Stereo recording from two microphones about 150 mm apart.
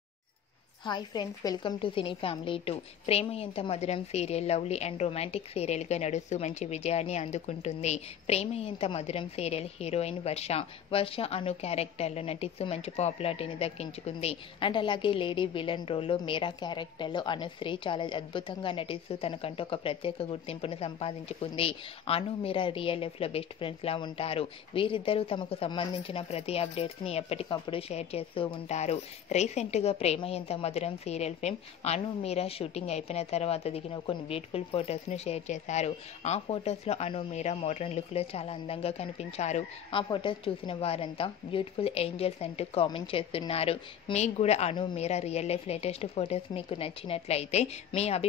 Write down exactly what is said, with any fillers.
Hi friends, welcome to cine family two. ప్రేమ ఎంత మధురం serial lovely and romantic సీరియల్గా నడుస్తూ మంచి విజయాన్ని అందుకుంటుంది. ప్రేమ ఎంత మధురం సీరియల్ హీరోయిన్ వర్ష వర్ష అను క్యారెక్టర్లో నటిస్తూ మంచి పాపులారిటీని దక్కించుకుంది. అండ్ అలాగే లేడీ విలన్ రోల్లో మీరా క్యారెక్టర్లో అనుశ్రీ చాలా అద్భుతంగా నటిస్తూ తనకంటూ ఒక ప్రత్యేక గుర్తింపును సంపాదించుకుంది. అను మీరా రియల్ లైఫ్లో బెస్ట్ ఫ్రెండ్స్లా ఉంటారు. వీరిద్దరూ తమకు సంబంధించిన ప్రతి అప్డేట్స్ని ఎప్పటికప్పుడు షేర్ చేస్తూ ఉంటారు. రీసెంట్గా ప్రేమ ఎంత మధురం సీరియల్ ఫిల్మ్ అను మీరా షూటింగ్ అయిపోయిన తర్వాత దిగిన కొన్ని బ్యూటిఫుల్ ఫొటోస్ను షేర్ చేశారు. ఆ ఫొటోస్లో అను మీరా మోడర్న్ లుక్లో చాలా అందంగా కనిపించారు. ఆ ఫొటోస్ చూసిన వారంతా బ్యూటిఫుల్ ఏంజల్స్ అంటూ కామెంట్ చేస్తున్నారు. మీకు కూడా అను మీరా రియల్ లైఫ్ లేటెస్ట్ ఫొటోస్ మీకు నచ్చినట్లయితే మీ అభి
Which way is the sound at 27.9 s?
45° left (ahead or behind).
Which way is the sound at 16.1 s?
35° left (ahead or behind).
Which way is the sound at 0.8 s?
30° left (ahead or behind).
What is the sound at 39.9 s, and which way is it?
A woman's voice, 35° left (ahead or behind).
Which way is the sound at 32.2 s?
45° left (ahead or behind).